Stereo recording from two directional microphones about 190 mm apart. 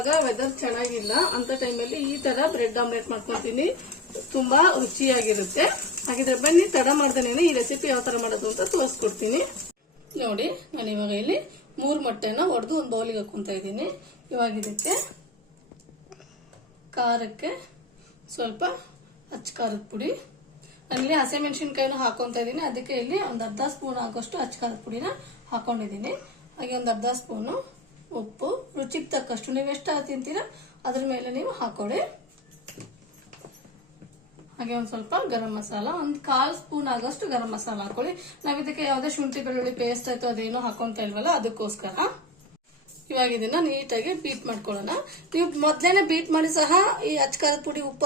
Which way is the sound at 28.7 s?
60° right (ahead or behind).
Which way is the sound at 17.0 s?
55° right (ahead or behind).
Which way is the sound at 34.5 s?
55° right (ahead or behind).